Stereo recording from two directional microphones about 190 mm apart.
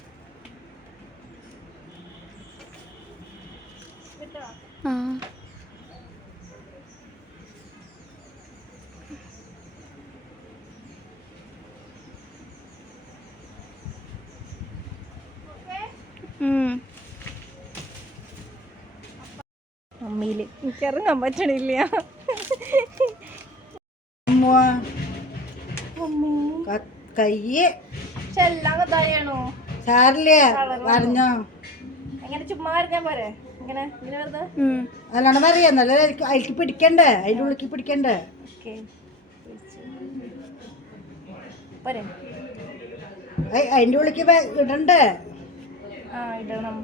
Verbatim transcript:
അമ്മയില് എനിക്കിറങ്ങാൻ പറ്റണില്ല. കയ്യേ എല്ലാം താഴെയാണോ സാറില്ലേ പറഞ്ഞോ എങ്ങനെ ചുമ്മാ ഇരിക്കാൻ പോരെ ഇങ്ങനെ ഇങ്ങനെ വെറുതെ അല്ലാണ്ട് പറയാ നല്ല അതിലേക്ക് പിടിക്കണ്ടേ അതിൻ്റെ ഉള്ളിലേക്ക് പിടിക്കണ്ടേ പോരെ അതിൻ്റെ ഉള്ളിലേക്ക് ഇടണ്ടേ ആ ഇടണം.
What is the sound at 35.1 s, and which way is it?
A woman's voice, 40° left (ahead or behind).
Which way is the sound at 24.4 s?
40° left (ahead or behind).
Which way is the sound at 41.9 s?
10° right (ahead or behind).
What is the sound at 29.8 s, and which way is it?
A woman's voice, 40° left (ahead or behind).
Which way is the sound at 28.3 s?
15° right (ahead or behind).